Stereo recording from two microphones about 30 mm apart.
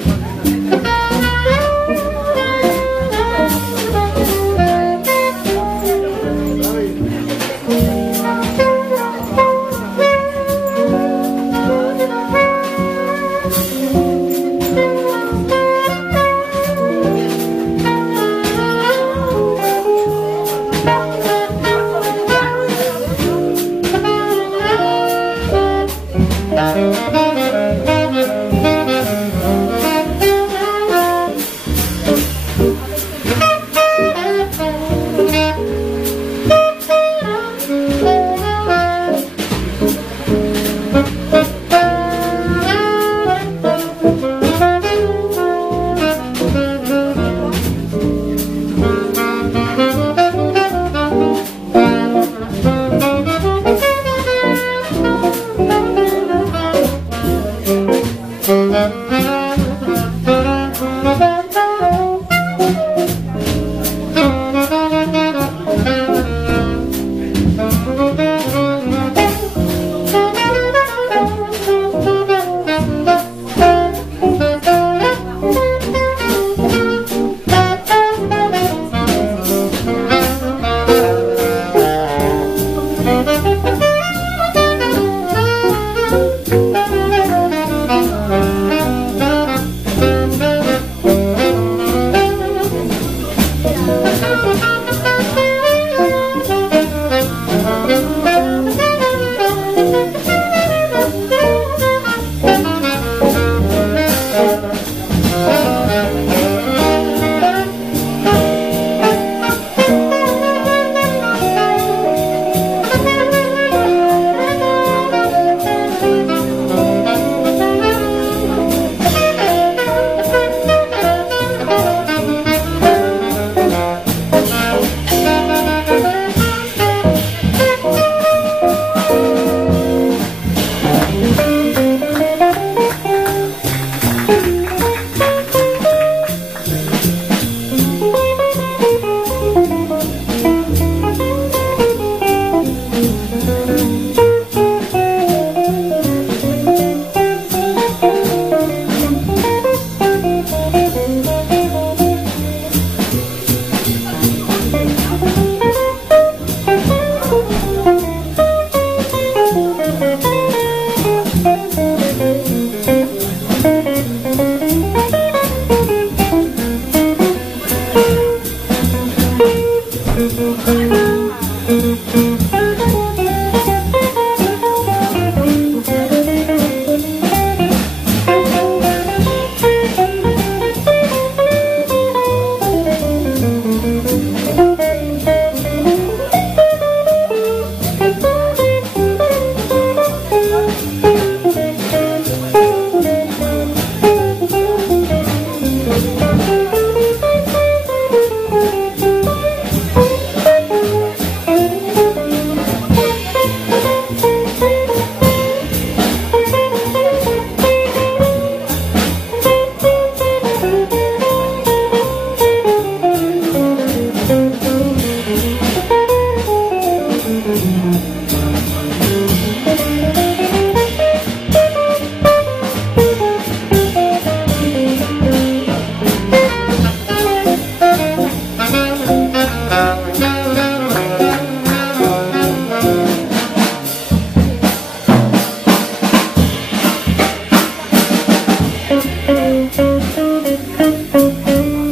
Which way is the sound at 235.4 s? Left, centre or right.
Centre.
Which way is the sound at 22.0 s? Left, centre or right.
Left.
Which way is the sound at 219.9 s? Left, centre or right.
Centre.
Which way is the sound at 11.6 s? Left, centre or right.
Left.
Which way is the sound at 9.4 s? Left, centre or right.
Left.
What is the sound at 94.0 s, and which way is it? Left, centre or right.
Music, left.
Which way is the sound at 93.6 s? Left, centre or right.
Centre.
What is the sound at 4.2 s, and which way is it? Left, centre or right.
Music, centre.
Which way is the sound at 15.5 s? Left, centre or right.
Left.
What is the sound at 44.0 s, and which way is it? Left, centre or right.
Saxophone, centre.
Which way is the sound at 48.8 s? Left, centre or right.
Centre.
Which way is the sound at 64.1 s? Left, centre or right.
Centre.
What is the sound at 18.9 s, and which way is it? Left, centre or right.
Music, centre.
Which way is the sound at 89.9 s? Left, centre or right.
Left.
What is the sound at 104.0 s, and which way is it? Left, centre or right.
Jazz, left.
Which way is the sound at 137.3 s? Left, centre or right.
Centre.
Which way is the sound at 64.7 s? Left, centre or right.
Centre.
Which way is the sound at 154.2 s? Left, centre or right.
Centre.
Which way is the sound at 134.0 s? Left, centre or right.
Centre.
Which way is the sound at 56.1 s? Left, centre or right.
Centre.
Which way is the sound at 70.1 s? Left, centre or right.
Centre.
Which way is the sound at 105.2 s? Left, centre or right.
Centre.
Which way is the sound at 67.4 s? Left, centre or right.
Centre.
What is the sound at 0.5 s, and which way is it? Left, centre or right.
Music, centre.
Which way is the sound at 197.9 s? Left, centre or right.
Centre.